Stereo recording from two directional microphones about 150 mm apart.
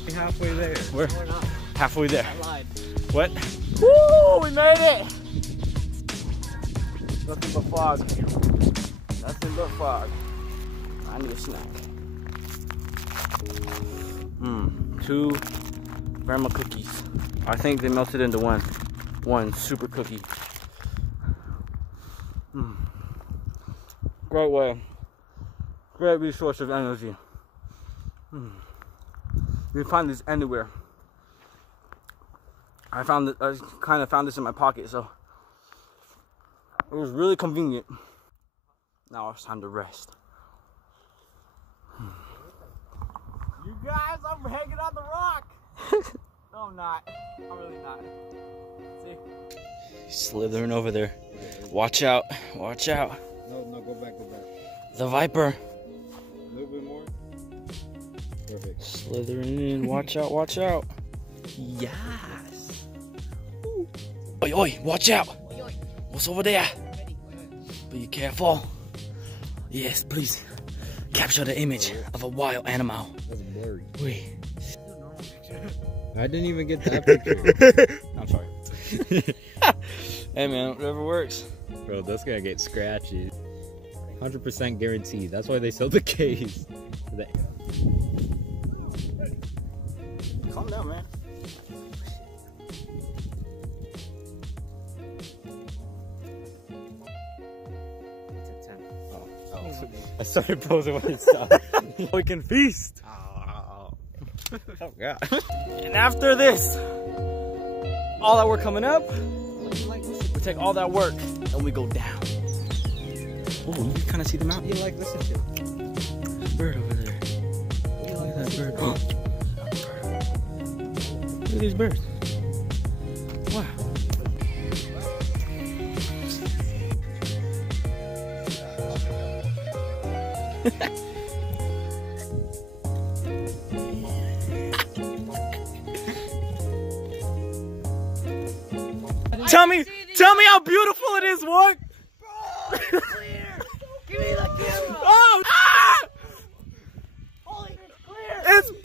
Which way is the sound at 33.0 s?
10° right (ahead or behind).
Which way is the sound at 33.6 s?
20° right (ahead or behind).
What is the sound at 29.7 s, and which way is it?
Speech, 20° right (ahead or behind).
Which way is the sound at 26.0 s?
20° right (ahead or behind).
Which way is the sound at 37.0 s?
20° right (ahead or behind).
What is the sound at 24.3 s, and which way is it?
Speech, 35° right (ahead or behind).